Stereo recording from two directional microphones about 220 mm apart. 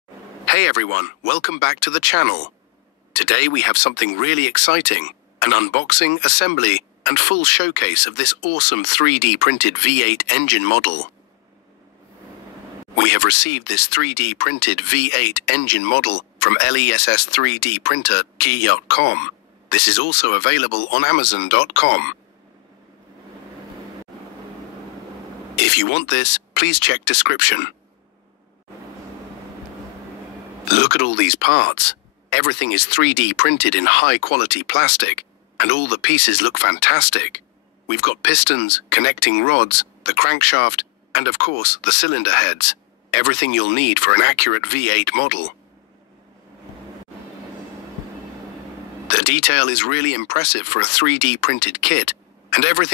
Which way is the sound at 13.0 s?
50° left (ahead or behind).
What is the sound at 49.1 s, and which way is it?
Speech, 50° left (ahead or behind).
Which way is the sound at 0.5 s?
50° left (ahead or behind).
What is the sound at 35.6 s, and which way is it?
Speech, 50° left (ahead or behind).